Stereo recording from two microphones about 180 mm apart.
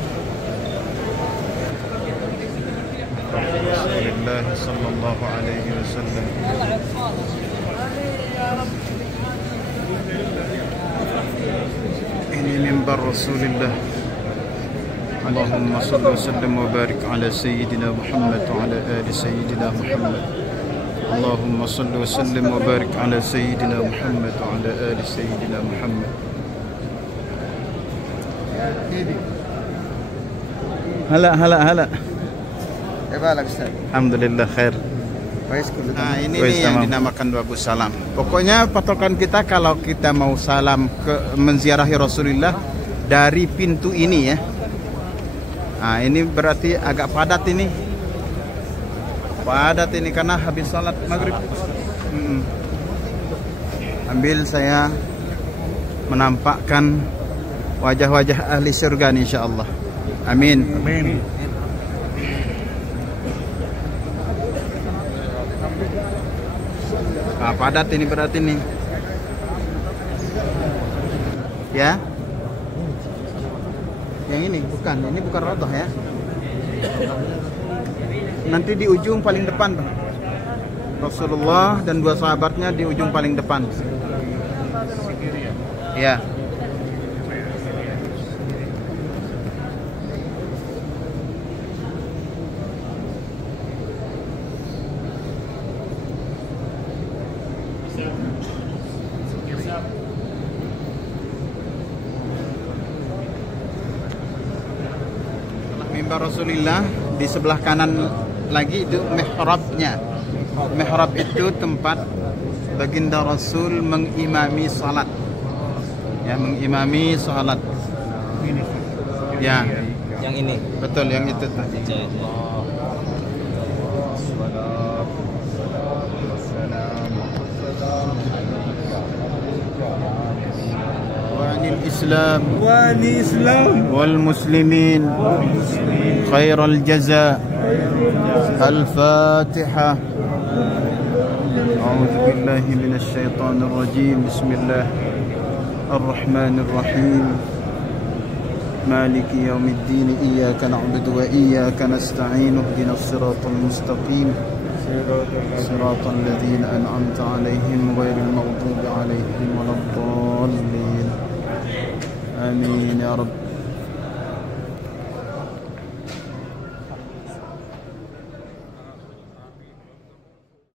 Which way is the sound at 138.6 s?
25° left (ahead or behind).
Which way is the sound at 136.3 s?
5° left (ahead or behind).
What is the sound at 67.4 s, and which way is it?
Speech, 5° left (ahead or behind).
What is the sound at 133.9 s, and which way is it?
Speech, 10° left (ahead or behind).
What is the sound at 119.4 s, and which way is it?
A man's voice, 10° left (ahead or behind).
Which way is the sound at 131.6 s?
5° left (ahead or behind).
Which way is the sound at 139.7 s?
15° left (ahead or behind).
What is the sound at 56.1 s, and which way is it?
Speech, 10° left (ahead or behind).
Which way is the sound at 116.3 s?
5° left (ahead or behind).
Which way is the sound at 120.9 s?
5° left (ahead or behind).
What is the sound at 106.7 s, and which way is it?
Speech, 10° left (ahead or behind).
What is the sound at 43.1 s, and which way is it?
Speech, 10° left (ahead or behind).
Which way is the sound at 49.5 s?
Centre (ahead or behind).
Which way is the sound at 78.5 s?
15° left (ahead or behind).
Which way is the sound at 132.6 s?
90° left.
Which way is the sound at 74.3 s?
20° left (ahead or behind).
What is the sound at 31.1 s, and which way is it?
A man's voice, 20° right (ahead or behind).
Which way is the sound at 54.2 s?
15° left (ahead or behind).